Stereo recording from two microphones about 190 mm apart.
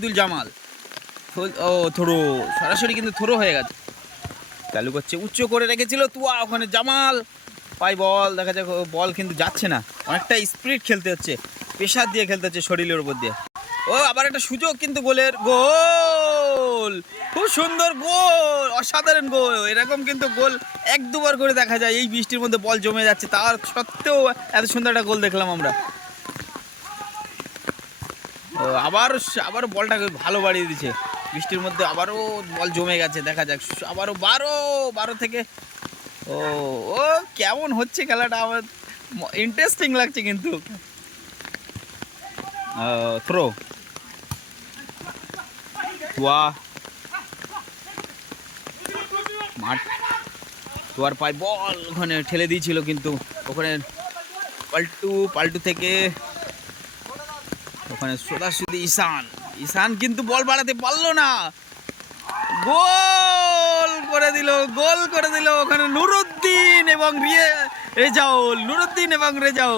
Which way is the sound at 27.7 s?
25° right (ahead or behind).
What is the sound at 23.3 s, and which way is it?
Speech, 5° right (ahead or behind).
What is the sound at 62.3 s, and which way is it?
Fowl, 5° right (ahead or behind).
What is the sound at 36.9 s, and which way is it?
Speech, 5° right (ahead or behind).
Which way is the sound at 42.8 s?
10° right (ahead or behind).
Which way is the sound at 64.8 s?
Centre (ahead or behind).